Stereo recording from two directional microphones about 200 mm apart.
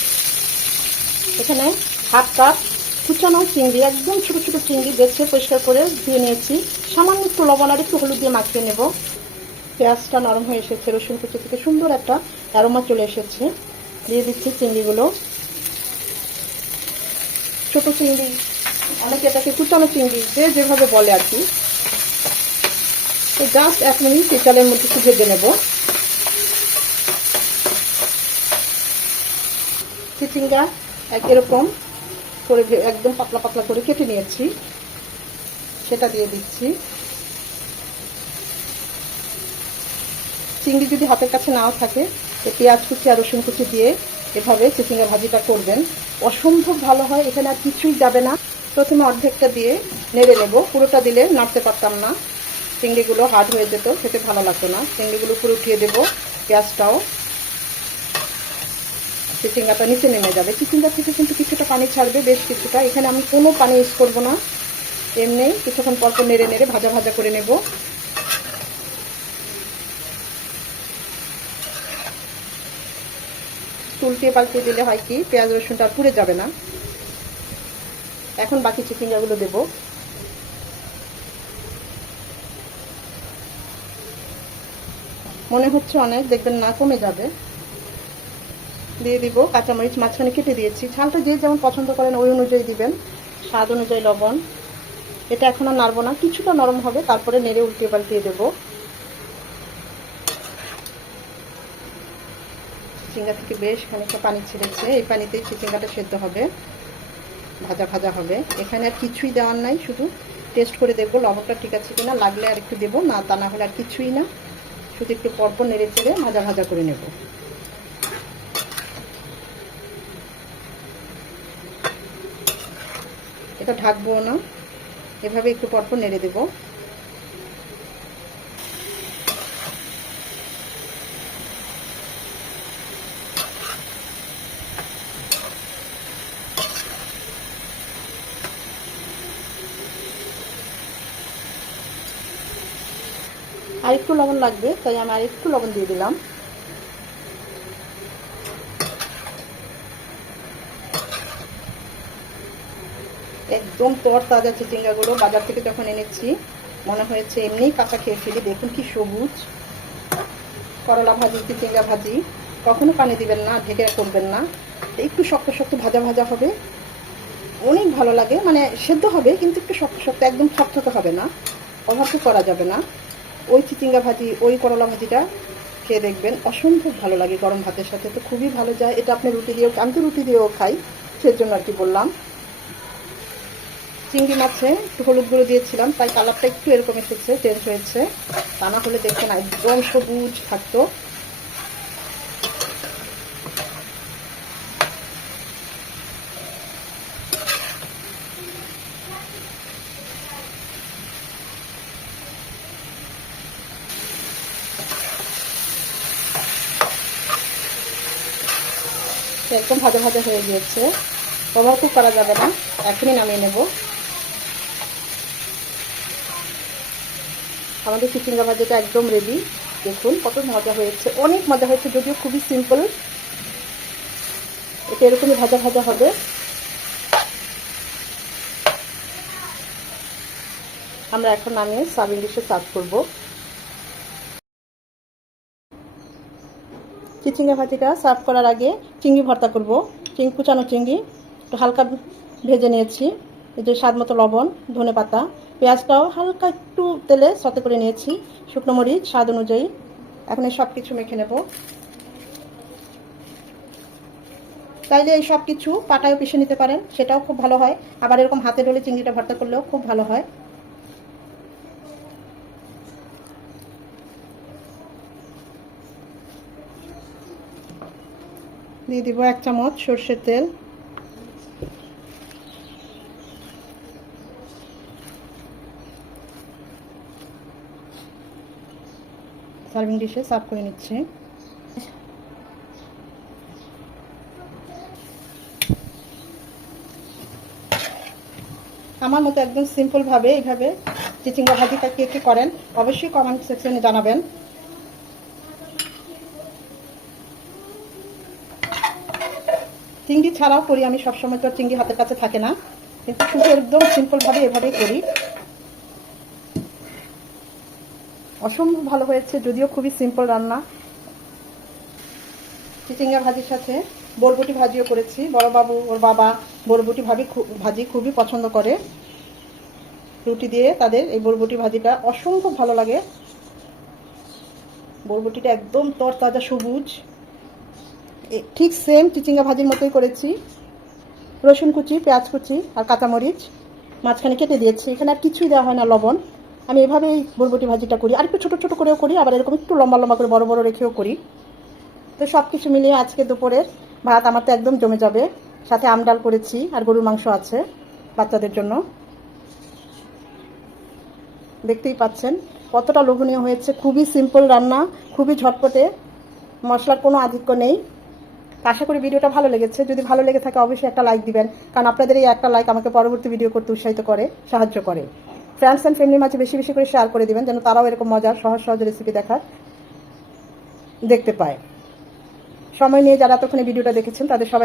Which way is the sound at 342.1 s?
15° right (ahead or behind).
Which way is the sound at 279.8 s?
35° right (ahead or behind).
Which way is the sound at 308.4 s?
20° right (ahead or behind).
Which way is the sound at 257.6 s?
45° right (ahead or behind).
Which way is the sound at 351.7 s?
15° right (ahead or behind).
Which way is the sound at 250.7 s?
40° right (ahead or behind).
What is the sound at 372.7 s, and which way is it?
A woman's voice, 10° right (ahead or behind).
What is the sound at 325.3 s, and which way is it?
A woman's voice, 35° right (ahead or behind).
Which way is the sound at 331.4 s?
25° right (ahead or behind).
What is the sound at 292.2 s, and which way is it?
Speech, 35° right (ahead or behind).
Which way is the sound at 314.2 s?
40° right (ahead or behind).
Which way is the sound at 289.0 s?
35° right (ahead or behind).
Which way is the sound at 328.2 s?
25° right (ahead or behind).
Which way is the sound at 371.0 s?
10° right (ahead or behind).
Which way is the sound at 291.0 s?
35° right (ahead or behind).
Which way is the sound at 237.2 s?
20° right (ahead or behind).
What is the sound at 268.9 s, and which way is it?
Speech, 35° right (ahead or behind).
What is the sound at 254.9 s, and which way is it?
A woman's voice, 40° right (ahead or behind).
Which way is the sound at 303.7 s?
40° right (ahead or behind).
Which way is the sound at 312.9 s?
35° right (ahead or behind).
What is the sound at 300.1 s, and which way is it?
Speech, 35° right (ahead or behind).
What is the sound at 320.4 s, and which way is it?
A woman's voice, 35° right (ahead or behind).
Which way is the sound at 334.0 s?
30° right (ahead or behind).